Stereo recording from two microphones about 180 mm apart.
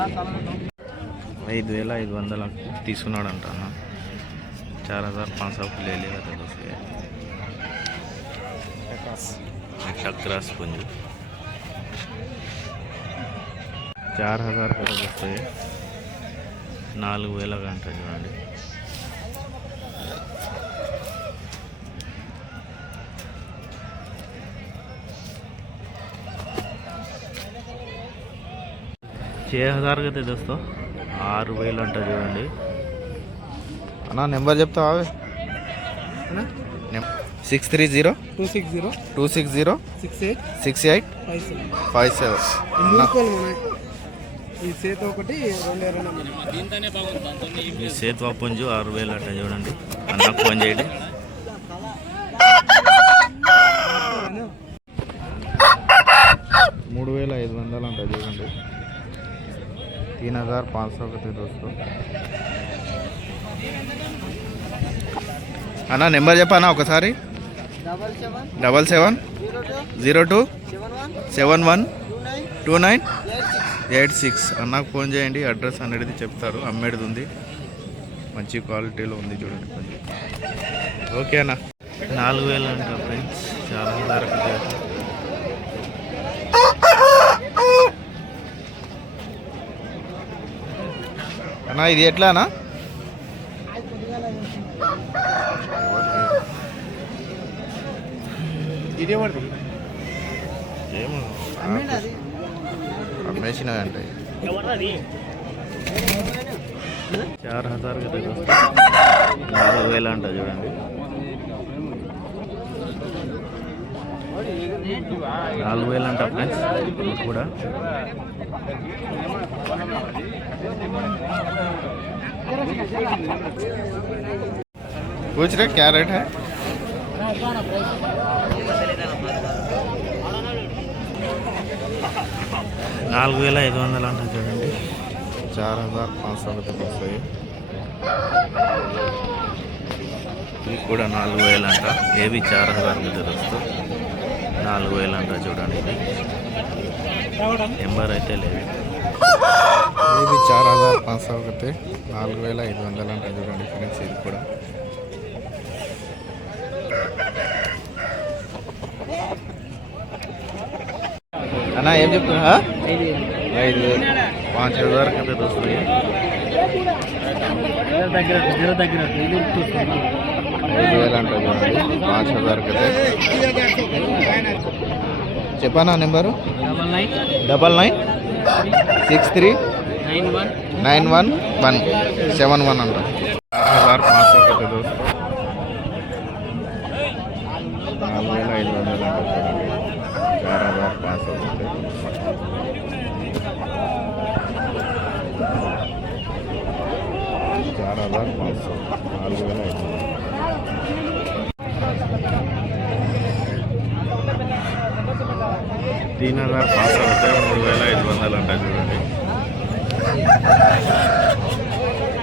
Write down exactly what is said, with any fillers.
ఐదు వేల ఐదు వందలకు తీసుకున్నాడు అంటాను. चार हज़ार पाँच सौ ले लेगा तो बस क्रॉस पुंज चार हज़ार का दोस्तों ये नालू वेल गंट चूँगी छः हज़ार का दोस्तों आरु वेल अंट चूँगी अना नंबर చెప్తా ఆవే six three zero to six zero to six zero six eight six eight five seven ఈ సేతు ఒకటి రెండు ఇరవై నాలుగు దీంతోనే బాగుంది ఈ సేతు పుంజు ఆరు వేలు అట చూడండి అన్నకు ఫోన్ చేయండి మూడు వేల ఐదు వందలు అంట చూడండి तीन हज़ार पाँच सौ का दोस्तों అన్నా నెంబర్ చెప్పనా ఒకసారి double seven zero two seven one two nine eight six అన్నకు ఫోన్ చేయండి అడ్రస్ అనేది చెప్తారు అమ్మేది ఉంది మంచి క్వాలిటీలో ఉంది చూడండి కొంచెం ఓకే అన్న నాలుగు వేలు అంట ఫ్రెండ్స్ చాలా ధరకు అన్న ఇది ఎట్లానా अमेसिना चार हज़ार नालू वेल अंट चूँगी नालू वेल अंट फ्रेंड्स कूड़ा पूछ रहे क्या रेट है నాలుగు వేల ఐదు వందలు అంట చూడండి चार हज़ार पाँच सौ रुपये వస్తాయి ఇది కూడా నాలుగు వేలు అంట ఏవి चार हज़ार మీద వస్తాయి నాలుగు వేలు అంట చూడండి ఇది నెంబర్ అయితే లేదు ఇది चार हज़ार पाँच सौ కతే నాలుగు వేల ఐదు వందలు అంట చూడండి ఫ్రెండ్స్ ఇది కూడా అన్నా ఏం చెప్తున్నా ఐదు వేలు पाँच हज़ार का दोस्तों ఐదు వేలు అంట చూడండి पाँच हज़ार का చెప్పనా number double nine six three nine one one seven one అంట आठ हज़ार पाँच सौ का दोस्तों నాలుగు వేల ఐదు వందలు అంట चार हज़ार पाँच सौ चार हज़ार पाँच सौ नालू वेल ऐదు तीन हज़ार पाँच सौ रुपये मूड वेल ऐదు వందలు अंट चूँगी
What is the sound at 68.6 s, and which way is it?
A man's voice, 5° right (ahead or behind).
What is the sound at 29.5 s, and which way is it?
Speech, 10° left (ahead or behind).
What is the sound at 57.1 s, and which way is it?
Speech, 5° left (ahead or behind).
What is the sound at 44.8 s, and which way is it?
Speech, 50° left (ahead or behind).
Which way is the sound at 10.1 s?
Centre (ahead or behind).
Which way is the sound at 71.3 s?
Centre (ahead or behind).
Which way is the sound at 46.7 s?
65° left (ahead or behind).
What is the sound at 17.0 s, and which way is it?
A man's voice, centre (ahead or behind).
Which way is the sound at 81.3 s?
5° left (ahead or behind).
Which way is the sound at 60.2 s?
10° left (ahead or behind).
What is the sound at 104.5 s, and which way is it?
Speech, 40° right (ahead or behind).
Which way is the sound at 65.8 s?
Centre (ahead or behind).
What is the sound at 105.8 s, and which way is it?
Bird, 65° left (ahead or behind).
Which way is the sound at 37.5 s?
5° left (ahead or behind).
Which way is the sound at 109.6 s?
15° left (ahead or behind).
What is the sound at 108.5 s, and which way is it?
Chicken, 30° left (ahead or behind).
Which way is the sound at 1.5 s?
15° left (ahead or behind).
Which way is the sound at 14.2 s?
5° left (ahead or behind).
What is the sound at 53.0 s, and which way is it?
Chicken, 25° left (ahead or behind).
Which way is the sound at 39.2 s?
5° left (ahead or behind).